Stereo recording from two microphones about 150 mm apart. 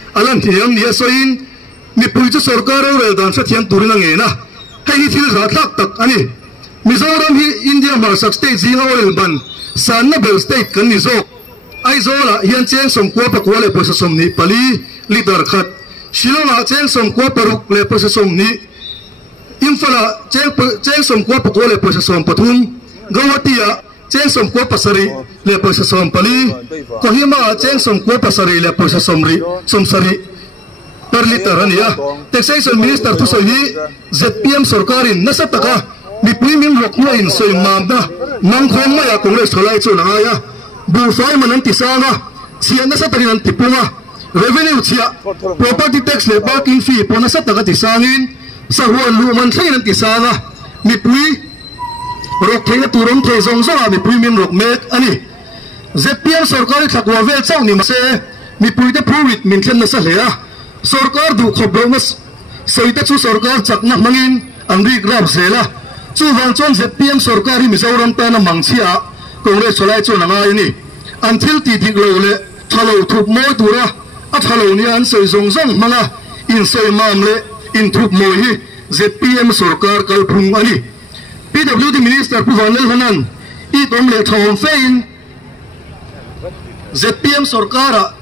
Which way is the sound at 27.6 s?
20° right (ahead or behind).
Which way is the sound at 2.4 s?
20° right (ahead or behind).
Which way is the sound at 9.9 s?
15° right (ahead or behind).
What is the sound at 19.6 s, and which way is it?
A man's voice, 15° right (ahead or behind).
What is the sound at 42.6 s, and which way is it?
A man's voice, 55° right (ahead or behind).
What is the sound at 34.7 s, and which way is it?
A man's voice, 25° right (ahead or behind).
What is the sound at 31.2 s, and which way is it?
A man's voice, 25° right (ahead or behind).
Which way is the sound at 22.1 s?
15° right (ahead or behind).